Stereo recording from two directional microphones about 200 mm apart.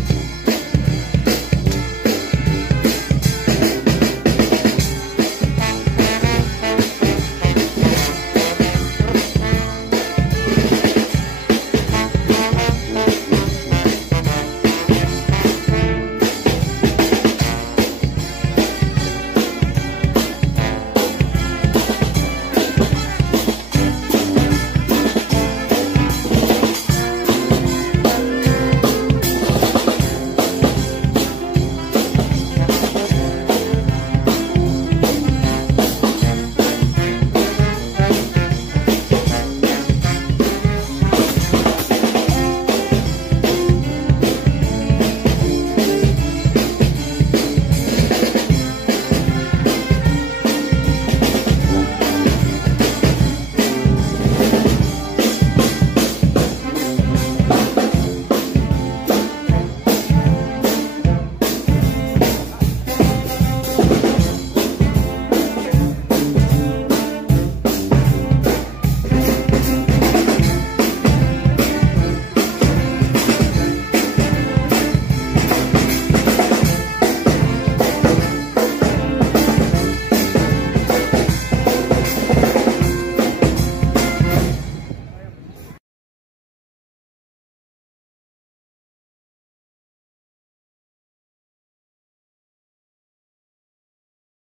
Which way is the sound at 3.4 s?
45° right (ahead or behind).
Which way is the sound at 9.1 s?
45° right (ahead or behind).